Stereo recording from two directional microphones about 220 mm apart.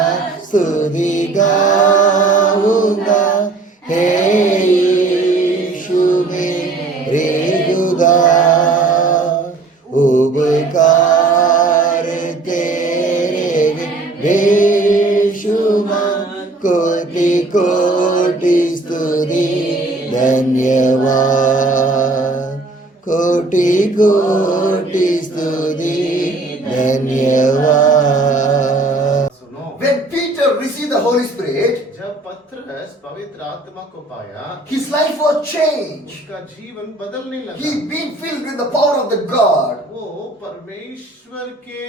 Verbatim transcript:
സ്തുതി ഗാവുക ഹേ യേശുവേ ഹൃദയ ഉപകാര തേരെ യേശുമാ കോടി കോടി സ്തുതി धन्यवाद कोटि कोटि स्तुति धन्यवाद. When Peter received the Holy Spirit, जब पतरस पवित्र आत्मा को पाया, his life was changed. उसका जीवन बदलने लगा. He been filled with the power of the God. वो परमेश्वर के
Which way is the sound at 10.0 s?
35° left (ahead or behind).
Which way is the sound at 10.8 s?
35° left (ahead or behind).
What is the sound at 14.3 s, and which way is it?
Mantra, 35° left (ahead or behind).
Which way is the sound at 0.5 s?
35° left (ahead or behind).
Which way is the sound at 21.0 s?
35° left (ahead or behind).